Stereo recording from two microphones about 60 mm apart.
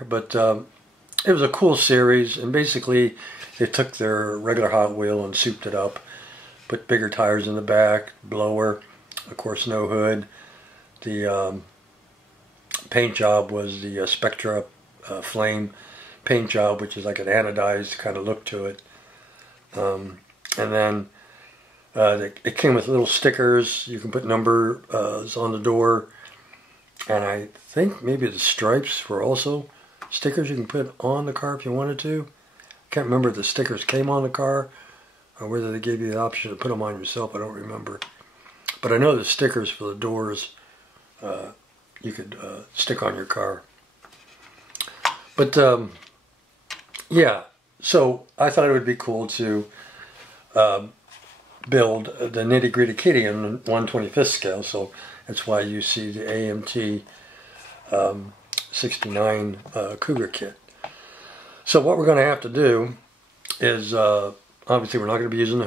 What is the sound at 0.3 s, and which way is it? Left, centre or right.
Speech, right.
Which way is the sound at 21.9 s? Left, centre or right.
Right.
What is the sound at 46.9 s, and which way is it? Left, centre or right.
Speech, right.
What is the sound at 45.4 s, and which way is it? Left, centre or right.
Speech, right.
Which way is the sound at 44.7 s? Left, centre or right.
Right.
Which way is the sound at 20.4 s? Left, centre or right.
Right.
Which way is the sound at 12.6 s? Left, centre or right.
Right.